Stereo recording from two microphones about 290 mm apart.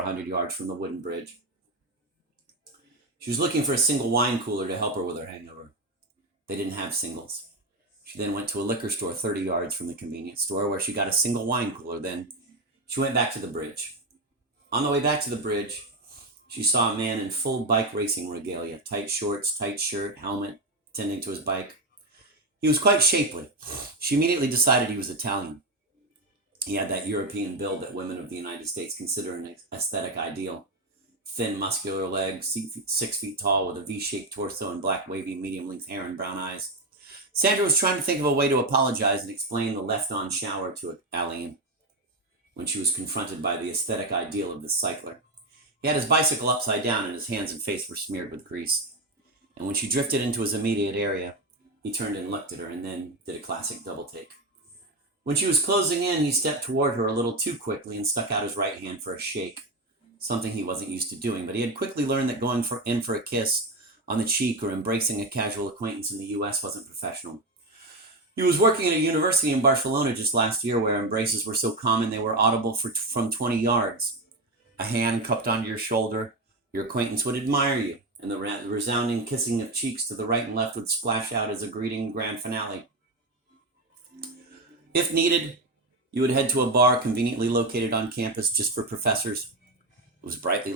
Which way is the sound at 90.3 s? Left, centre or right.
Right.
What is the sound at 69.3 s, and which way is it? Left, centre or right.
Speech, right.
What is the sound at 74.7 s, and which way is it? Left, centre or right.
Speech, right.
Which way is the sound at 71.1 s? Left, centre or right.
Right.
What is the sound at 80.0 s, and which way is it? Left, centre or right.
Speech, right.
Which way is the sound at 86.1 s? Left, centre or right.
Right.